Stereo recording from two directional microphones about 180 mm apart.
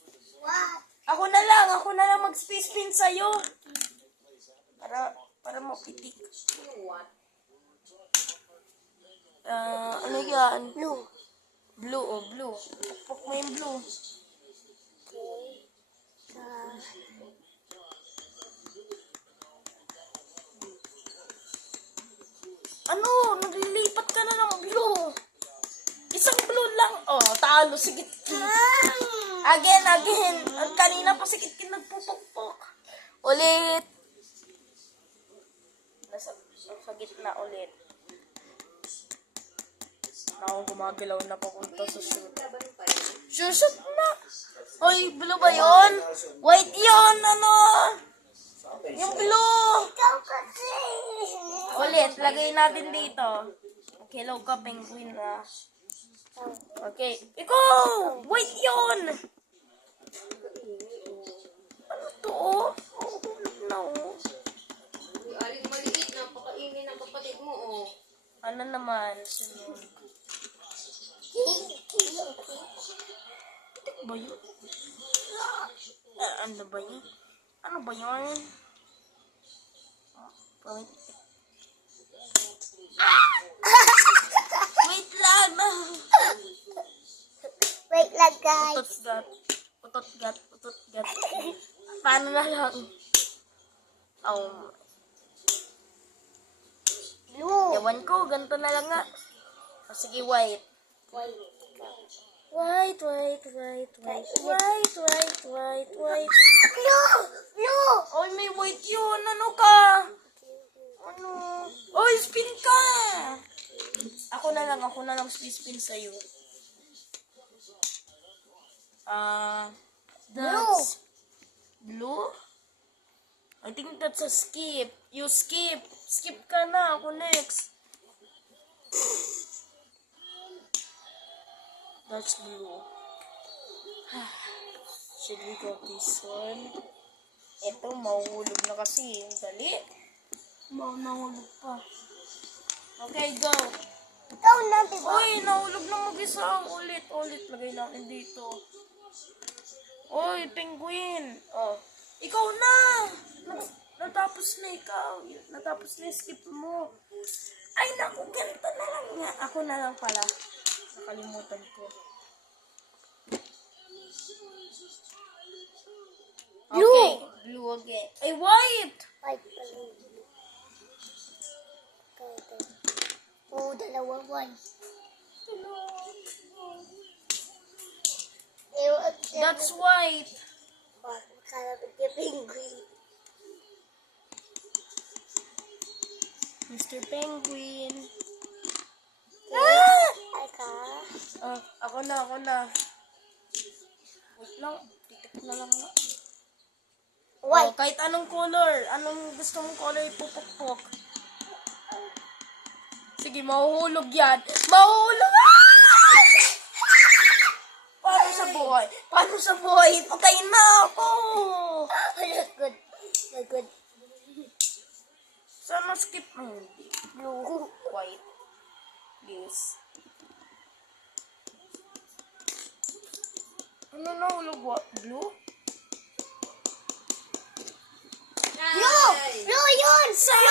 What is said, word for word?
Ako na lang, ako na lang mag-space pin sa'yo. Para, para mapitik. Ah, uh, ano yan? Blue. Blue, oh, blue. Pukpuk mo yung blue. Okay. Sa... Ano? Naglilipat ka na ng blue. Isang blue lang. Oh, talo. Sigit-kit. Again, again. At kanina pa sigit-kit nagpupukpok. Ulit. Nasa, nasa gitna ulit. Ako gumagalaw na papunta sa shoot. Shoot na! Hoy, blue ba yun? White yun! Ano? Yung blue! Ulit, lagay natin dito. Okay, low ka, penguin na. Okay. Ikaw! White yun! Ano to? Oh, no. Aling maliit, napakaingin ng kapatid mo, oh. Ano naman? Sunod. Ano ba yun? Ano ba yun? Ano ba yun? Wait. Wait lang. Wait lang, guys. Utot gat. Utot gat. Utot gat. Paano na lang? Oh. Blue. Ewan ko. Ganito na lang nga. O, sige, white. White. White, white, white, white, white, white, white, white. Blue! Blue! Oy, may white yun. Ano ka? Ano? Oy, spin ka! Ako na lang. Ako na lang spin sa'yo. Ah, uh, that's... Blue? I think that's a skip. You skip. Skip ka na. Ako next. That's blue. Should we go this one? Ito, mahuhulog na kasi. Dali. Mau nahulog pa. Okay, go. Ikaw na, diba? Uy, nahulog na mag-isa. Ulit, ulit. Lagay natin dito. Uy, penguin. Oh. Ikaw na. Natapos na ikaw. Natapos na skip mo. Ay, naku, ganito na lang nga. Ako na lang pala. Nakalimutan ko. Blue. Okay, blue again. Ay, white! White pala. Oh, dalawa white. That's white. Oh, makalapit yung penguin. Mister Penguin. Ah! Ay ka? Oh, ako na, ako na. Wait lang, titik na lang na. White. Oh, kahit anong color. Anong gusto mong color ipupukpok. Sige, mahuhulog yan. Mahuhulog! Ah! Paano sa buhay? Paano sa buhay? Patay na ako! Good. Good. Sana skip mo. Blue, white. Yes. Ano na hulog? Blue? Blue! Blue yun!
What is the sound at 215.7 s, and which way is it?
Speech, 20° left (ahead or behind).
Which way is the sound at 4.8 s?
20° left (ahead or behind).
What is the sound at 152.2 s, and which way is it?
Speech, 25° left (ahead or behind).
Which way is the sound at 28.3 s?
20° right (ahead or behind).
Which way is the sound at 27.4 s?
25° left (ahead or behind).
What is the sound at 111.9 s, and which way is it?
A child's voice, 15° left (ahead or behind).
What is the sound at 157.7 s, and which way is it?
Speech, centre (ahead or behind).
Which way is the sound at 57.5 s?
15° left (ahead or behind).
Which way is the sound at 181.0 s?
10° right (ahead or behind).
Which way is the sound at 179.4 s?
20° right (ahead or behind).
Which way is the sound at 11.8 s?
25° left (ahead or behind).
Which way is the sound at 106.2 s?
20° right (ahead or behind).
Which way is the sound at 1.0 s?
20° left (ahead or behind).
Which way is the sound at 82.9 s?
20° left (ahead or behind).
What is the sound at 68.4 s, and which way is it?
A woman's voice, 20° left (ahead or behind).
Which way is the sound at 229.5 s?
25° right (ahead or behind).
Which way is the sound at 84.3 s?
15° right (ahead or behind).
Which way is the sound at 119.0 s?
30° left (ahead or behind).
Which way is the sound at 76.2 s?
25° left (ahead or behind).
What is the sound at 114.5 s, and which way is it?
A child's voice, 20° left (ahead or behind).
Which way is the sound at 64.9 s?
10° right (ahead or behind).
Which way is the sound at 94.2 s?
25° left (ahead or behind).